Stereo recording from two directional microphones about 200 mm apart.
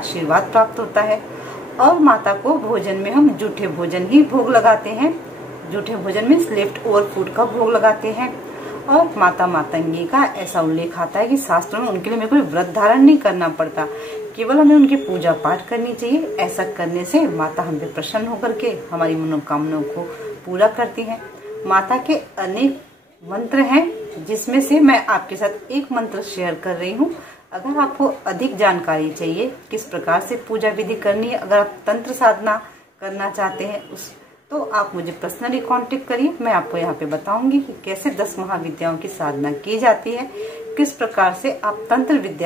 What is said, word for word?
आशीर्वाद प्राप्त होता है। और माता को भोजन में हम जूठे भोजन ही भोग लगाते हैं। जूठे भोजन में लेफ्ट ओवर फूड का भोग लगाते हैं। और माता मातंगी का ऐसा उल्लेख आता है कि शास्त्रों में उनके लिए हमें कोई व्रत धारण नहीं करना पड़ता, केवल हमें उनकी पूजा पाठ करनी चाहिए। ऐसा करने से माता हम पे प्रसन्न होकर के हमारी मनोकामनाओं को पूरा करती हैं। माता के अनेक मंत्र हैं, जिसमें से मैं आपके साथ एक मंत्र शेयर कर रही हूँ। अगर आपको अधिक जानकारी चाहिए किस प्रकार से पूजा विधि करनी है, अगर आप तंत्र साधना करना चाहते हैं उस तो आप मुझे पर्सनली कांटेक्ट करिए। मैं आपको यहाँ पे बताऊंगी कि कैसे दस महाविद्याओं की साधना की जाती है, किस प्रकार से आप तंत्र विद्या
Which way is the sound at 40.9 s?
5° right (ahead or behind).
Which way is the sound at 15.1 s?
10° right (ahead or behind).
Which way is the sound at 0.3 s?
5° right (ahead or behind).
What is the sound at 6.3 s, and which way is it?
A woman's voice, 10° right (ahead or behind).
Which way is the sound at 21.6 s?
5° right (ahead or behind).